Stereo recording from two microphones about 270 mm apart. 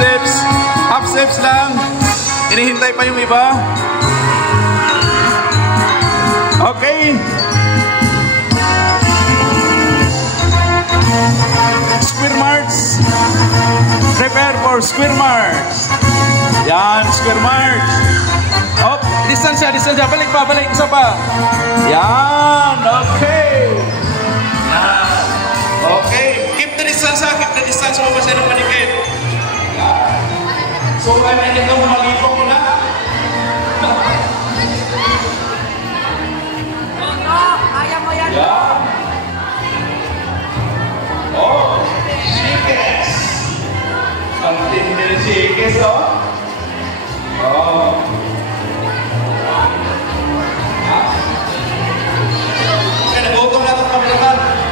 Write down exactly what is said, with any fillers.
Steps. Half steps lang. Inihintay pa yung iba. Okay. Square march. Prepare for square march. Yan, square march. Up, distansya, distansya. Balik pa, balik. Isa pa. Yan, okay. Yan. Okay. Keep the distance, ha. Keep the distance. Huwag masyadong manikit. Yan. So, kaya na ito, malipong mo na. Kaya mo yan. Yan. Oh, shikes. Ang tindi ng shikes, oh. Oh. Kaya nagutom na itong pamilyaman.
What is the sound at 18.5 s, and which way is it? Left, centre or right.
Music, centre.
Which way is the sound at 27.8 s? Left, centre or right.
Centre.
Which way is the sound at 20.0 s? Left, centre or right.
Centre.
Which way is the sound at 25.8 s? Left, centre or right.
Centre.